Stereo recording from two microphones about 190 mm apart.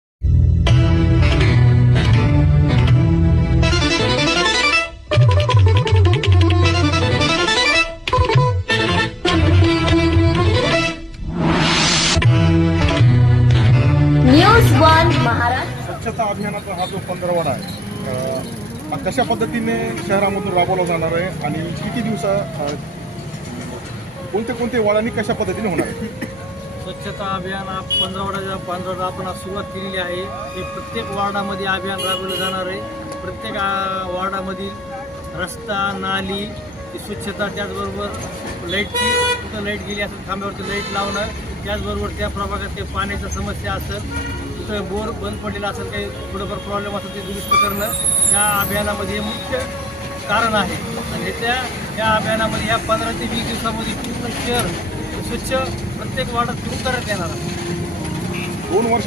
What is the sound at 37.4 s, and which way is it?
Speech, 10° right (ahead or behind).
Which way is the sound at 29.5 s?
10° right (ahead or behind).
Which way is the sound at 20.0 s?
60° right (ahead or behind).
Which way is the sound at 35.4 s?
10° right (ahead or behind).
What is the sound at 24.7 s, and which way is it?
Speech, 60° right (ahead or behind).